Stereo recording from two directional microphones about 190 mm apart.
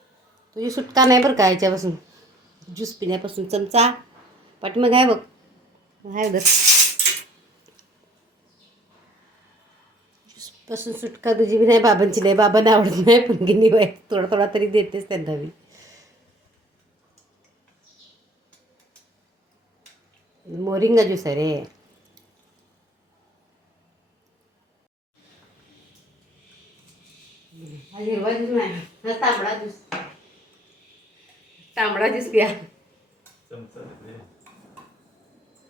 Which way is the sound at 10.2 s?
15° right (ahead or behind).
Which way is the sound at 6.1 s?
45° right (ahead or behind).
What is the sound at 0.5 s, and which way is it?
A woman's voice, 20° right (ahead or behind).